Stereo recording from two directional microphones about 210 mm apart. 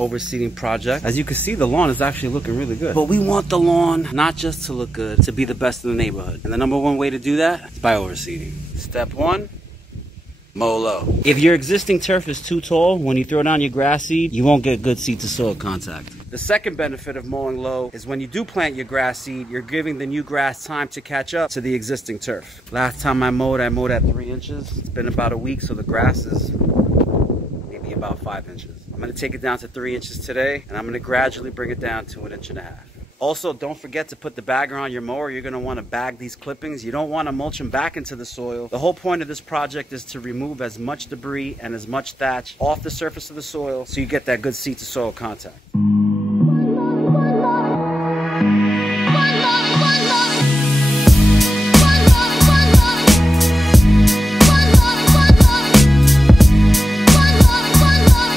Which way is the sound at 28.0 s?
Centre (ahead or behind).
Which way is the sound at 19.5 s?
Centre (ahead or behind).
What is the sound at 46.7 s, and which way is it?
Music, centre (ahead or behind).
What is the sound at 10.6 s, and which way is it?
Speech, centre (ahead or behind).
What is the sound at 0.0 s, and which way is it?
Speech, 5° right (ahead or behind).